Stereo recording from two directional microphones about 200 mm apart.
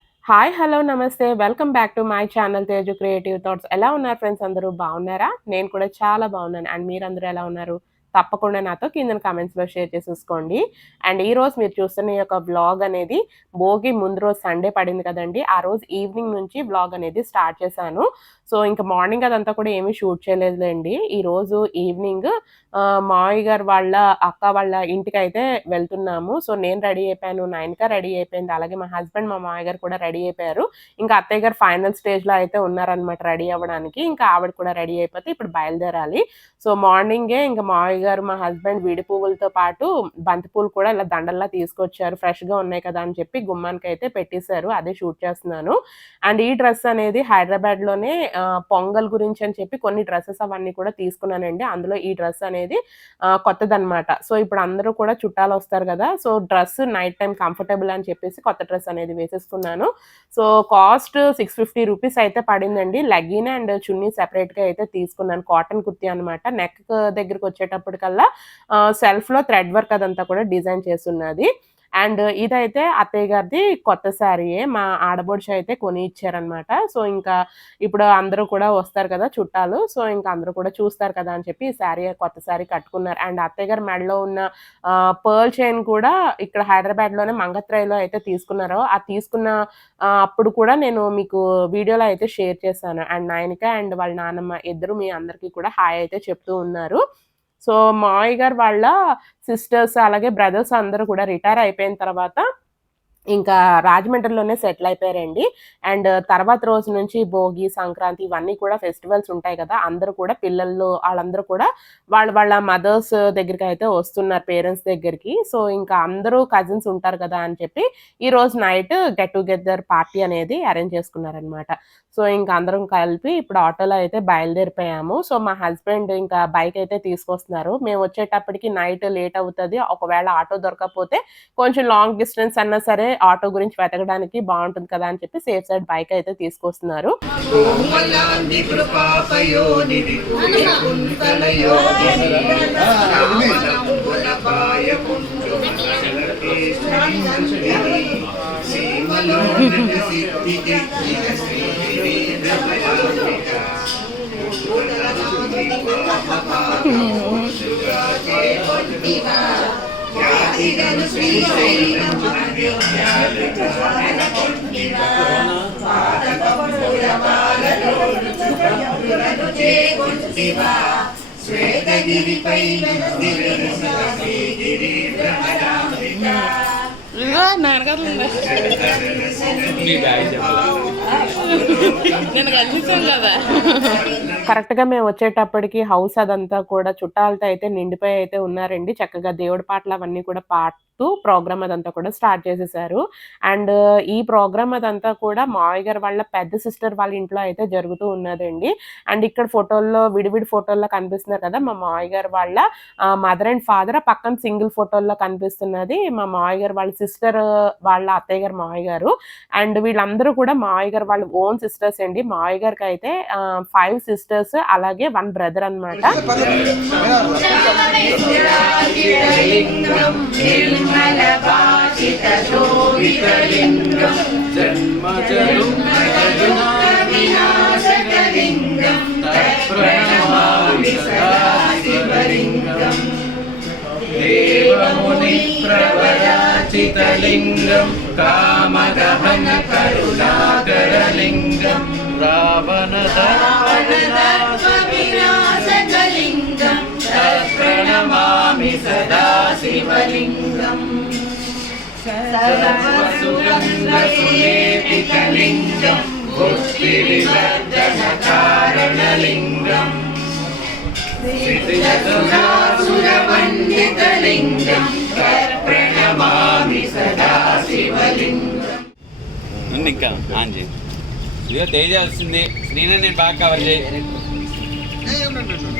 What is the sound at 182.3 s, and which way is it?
Speech, 35° right (ahead or behind).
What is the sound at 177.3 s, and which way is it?
A woman's voice, 10° right (ahead or behind).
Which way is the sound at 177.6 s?
35° right (ahead or behind).